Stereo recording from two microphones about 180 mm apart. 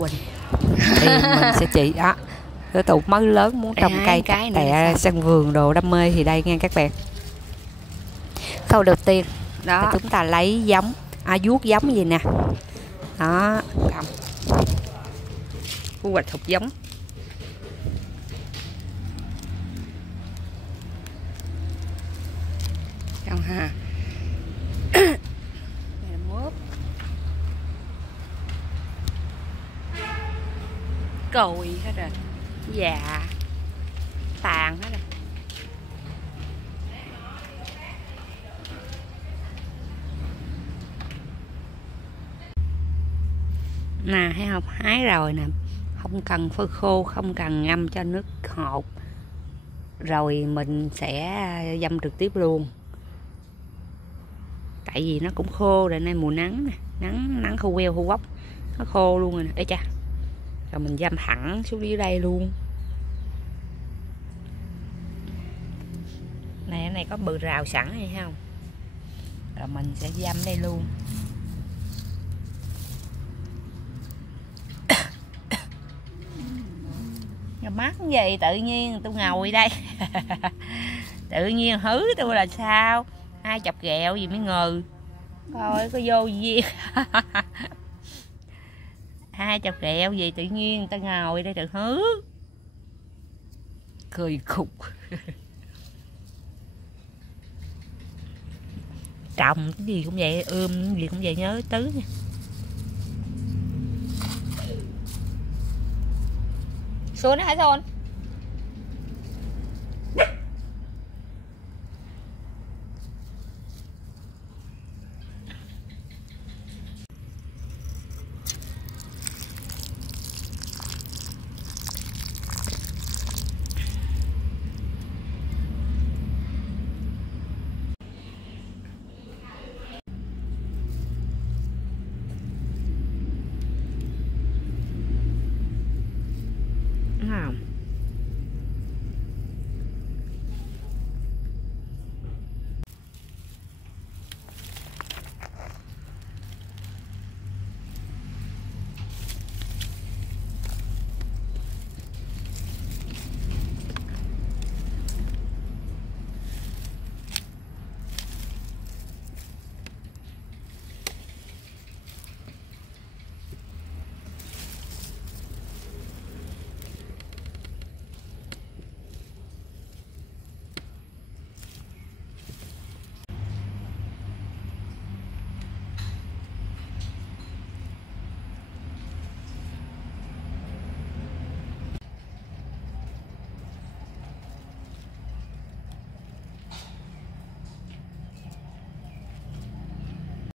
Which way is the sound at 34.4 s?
5° right (ahead or behind).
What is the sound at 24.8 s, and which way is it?
Throat clearing, 10° left (ahead or behind).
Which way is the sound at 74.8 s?
Centre (ahead or behind).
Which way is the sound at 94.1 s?
5° right (ahead or behind).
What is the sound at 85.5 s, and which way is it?
Speech, 15° right (ahead or behind).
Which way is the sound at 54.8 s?
10° right (ahead or behind).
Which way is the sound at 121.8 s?
5° left (ahead or behind).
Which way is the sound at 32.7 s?
5° right (ahead or behind).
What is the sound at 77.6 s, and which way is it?
A woman's voice, 15° right (ahead or behind).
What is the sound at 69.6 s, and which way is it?
Speech, 5° right (ahead or behind).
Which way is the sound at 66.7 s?
5° right (ahead or behind).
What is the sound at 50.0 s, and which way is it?
Speech, 10° left (ahead or behind).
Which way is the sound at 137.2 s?
Centre (ahead or behind).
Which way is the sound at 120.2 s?
20° left (ahead or behind).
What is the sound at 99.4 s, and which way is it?
Speech, 5° right (ahead or behind).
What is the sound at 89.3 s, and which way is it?
Speech, 10° right (ahead or behind).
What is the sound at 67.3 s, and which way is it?
Speech, 10° right (ahead or behind).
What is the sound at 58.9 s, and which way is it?
Speech, 10° right (ahead or behind).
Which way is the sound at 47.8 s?
5° left (ahead or behind).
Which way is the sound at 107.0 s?
15° right (ahead or behind).